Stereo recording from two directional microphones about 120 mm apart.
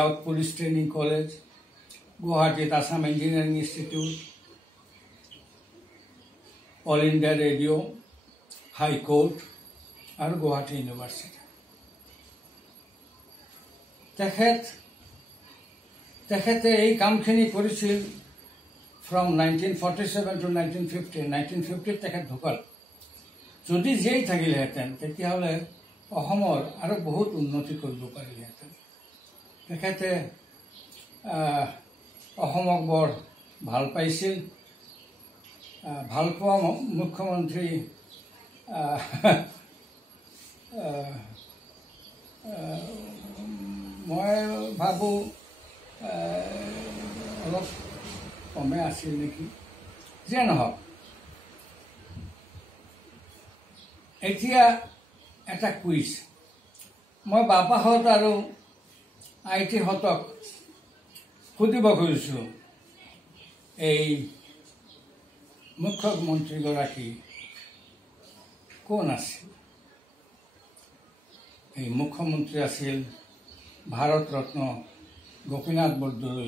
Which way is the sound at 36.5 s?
5° left (ahead or behind).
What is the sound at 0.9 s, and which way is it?
A man's voice, 5° left (ahead or behind).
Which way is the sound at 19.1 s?
5° left (ahead or behind).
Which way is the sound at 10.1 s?
5° left (ahead or behind).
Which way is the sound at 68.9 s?
5° left (ahead or behind).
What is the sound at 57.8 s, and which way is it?
A man's voice, 5° left (ahead or behind).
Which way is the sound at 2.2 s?
10° left (ahead or behind).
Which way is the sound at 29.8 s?
10° left (ahead or behind).